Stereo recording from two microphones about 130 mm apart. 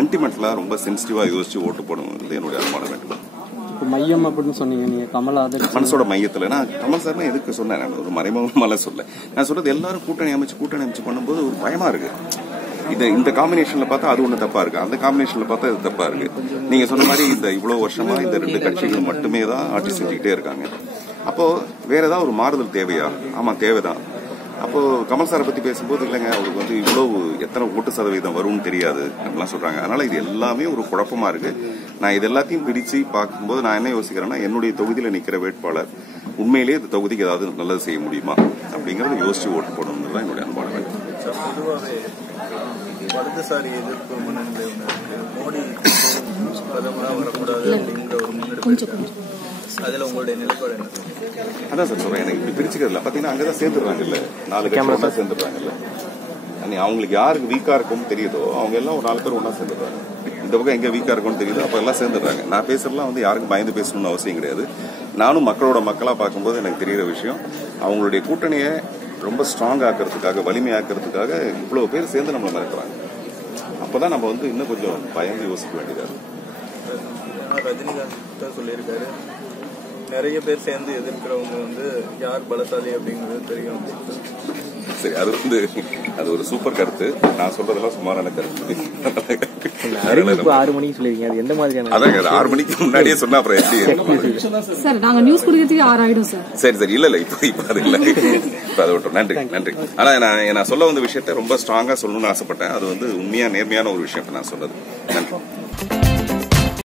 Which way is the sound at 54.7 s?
25° right (ahead or behind).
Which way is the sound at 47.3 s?
25° right (ahead or behind).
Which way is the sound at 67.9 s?
Centre (ahead or behind).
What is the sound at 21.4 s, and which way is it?
Speech, centre (ahead or behind).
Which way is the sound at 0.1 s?
Centre (ahead or behind).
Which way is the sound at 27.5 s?
Centre (ahead or behind).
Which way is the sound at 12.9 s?
Centre (ahead or behind).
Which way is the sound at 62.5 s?
Centre (ahead or behind).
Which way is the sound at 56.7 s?
Centre (ahead or behind).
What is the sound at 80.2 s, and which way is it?
Speech, 15° right (ahead or behind).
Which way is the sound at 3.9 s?
40° left (ahead or behind).